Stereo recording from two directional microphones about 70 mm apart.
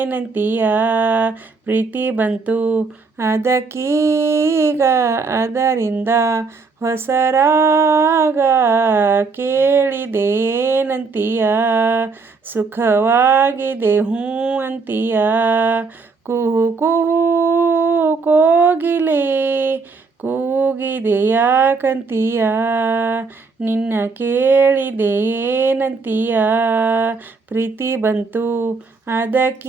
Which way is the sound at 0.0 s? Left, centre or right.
Right.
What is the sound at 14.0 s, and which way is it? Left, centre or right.
Mantra, centre.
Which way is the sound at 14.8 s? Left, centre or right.
Right.